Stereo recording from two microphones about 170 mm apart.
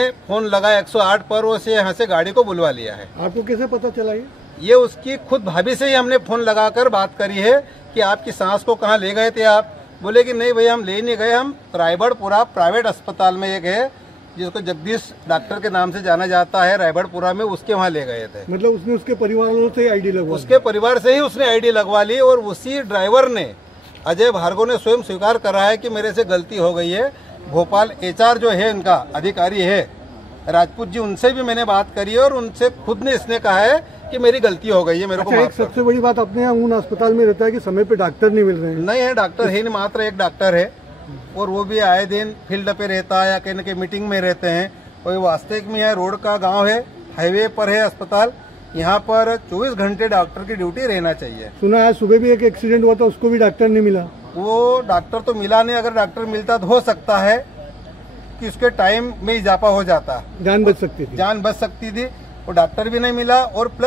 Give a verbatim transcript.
Phone लगा एक सौ आठ पर, वो से यहाँ से गाड़ी को बुलवा लिया है। आपको कैसे पता चला? ये ये उसकी खुद भाभी से ही हमने फोन लगाकर बात करी है कि आपकी सांस को कहाँ ले गए थे आप? बोले कि नहीं भैया हम ले नहीं गए, हम रायबड़पुरा प्राइवेट अस्पताल में एक है जिसको जगदीश डॉक्टर के नाम से जाना जाता है रायबड़पुरा में, उसके वहाँ ले गए थे। मतलब उसने उसके परिवार वालों से आईडी लगवा उसके परिवार से ही उसने आईडी लगवा ली और उसी ड्राइवर ने अजय भार्गव ने स्वयं स्वीकार करा है कि मेरे से गलती हो गई है। भोपाल एचआर जो है इनका अधिकारी है राजपूत जी, उनसे भी मैंने बात करी है और उनसे खुद ने इसने कहा है कि मेरी गलती हो गई है, मेरे अच्छा, को एक सबसे बड़ी बात अपने यहाँ उन अस्पताल में रहता है कि समय पे डॉक्टर नहीं मिल रहे हैं। नहीं है, डॉक्टर है नहीं, मात्र एक डॉक्टर है और वो भी आए दिन फील्ड पे रहता है या कहीं न कहीं मीटिंग में रहते हैं। और वास्तविक में है रोड का गाँव है, हाईवे पर है अस्पताल, यहाँ पर चौबीस घंटे डॉक्टर की ड्यूटी रहना चाहिए। सुना है सुबह भी एक एक्सीडेंट हुआ था, उसको भी डॉक्टर नहीं मिला। वो डॉक्टर तो मिला नहीं, अगर डॉक्टर मिलता तो हो सकता है कि उसके टाइम में इजाफा हो जाता, जान बच सकती थी जान बच सकती थी वो डॉक्टर भी नहीं मिला और प्लस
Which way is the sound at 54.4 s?
10° left (ahead or behind).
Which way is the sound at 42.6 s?
10° left (ahead or behind).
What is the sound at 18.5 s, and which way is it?
Speech, 55° right (ahead or behind).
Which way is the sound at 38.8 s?
5° left (ahead or behind).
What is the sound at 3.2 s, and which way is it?
Speech, 60° right (ahead or behind).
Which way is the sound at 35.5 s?
50° right (ahead or behind).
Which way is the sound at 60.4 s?
50° right (ahead or behind).